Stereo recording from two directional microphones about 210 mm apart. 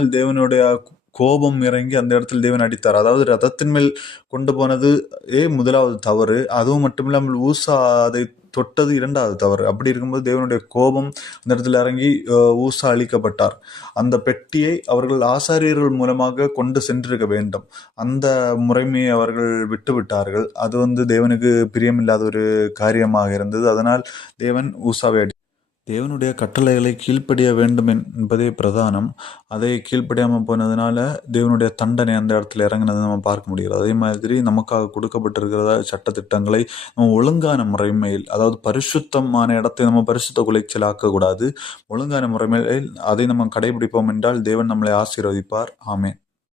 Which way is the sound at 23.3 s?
15° left (ahead or behind).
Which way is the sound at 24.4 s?
30° left (ahead or behind).